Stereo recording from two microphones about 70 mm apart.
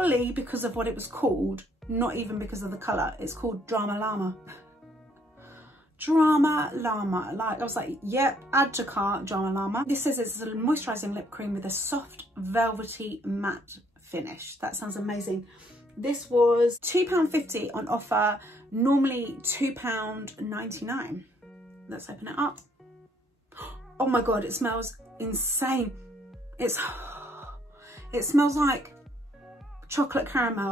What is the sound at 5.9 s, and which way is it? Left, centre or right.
Speech, right.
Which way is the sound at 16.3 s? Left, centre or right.
Right.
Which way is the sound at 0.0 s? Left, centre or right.
Right.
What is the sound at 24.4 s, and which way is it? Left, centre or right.
Speech, right.